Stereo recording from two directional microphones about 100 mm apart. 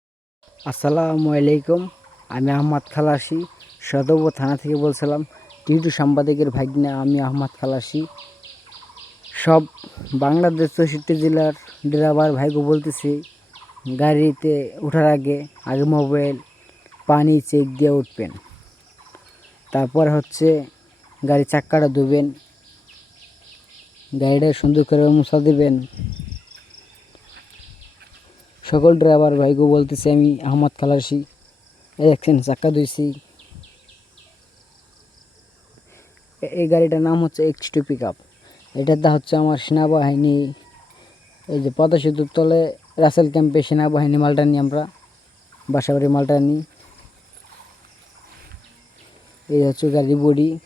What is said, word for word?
আসসালামু আলাইকুম। আমি আহমদ খালাসি সদর থানা থেকে বলছিলাম। টিটু সাংবাদিকের ভাগ্নে আমি আহমদ খালাসি। সব বাংলাদেশ চৌষট্টি জেলার ড্রাইভার ভাইকে বলতেছি, গাড়িতে ওঠার আগে আগে মোবাইল পানি চেক দিয়ে উঠবেন। তারপর হচ্ছে গাড়ি চাক্কাটা ধুবেন, গাড়িটা সুন্দর করে মুছা দেবেন। সকল ড্রাইভার ভাইকে বলতেছি আমি আহমদ খালাসি। এই দেখছেন চাক্কা ধুইছি। এই গাড়িটার নাম হচ্ছে এক্স টু পিক আপ। এটার হচ্ছে আমার সেনাবাহিনী, এই যে পদ্মা সেতুর তলে রাসেল ক্যাম্পে সেনাবাহিনী মালটা নিই, আমরা বাসাবাড়ি মালটা নিই। এই হচ্ছে গাড়ি বডি।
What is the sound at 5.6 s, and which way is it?
Speech, 40° left (ahead or behind).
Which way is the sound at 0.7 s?
20° left (ahead or behind).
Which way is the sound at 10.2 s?
10° left (ahead or behind).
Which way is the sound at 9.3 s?
15° left (ahead or behind).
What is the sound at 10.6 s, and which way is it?
Speech, 30° left (ahead or behind).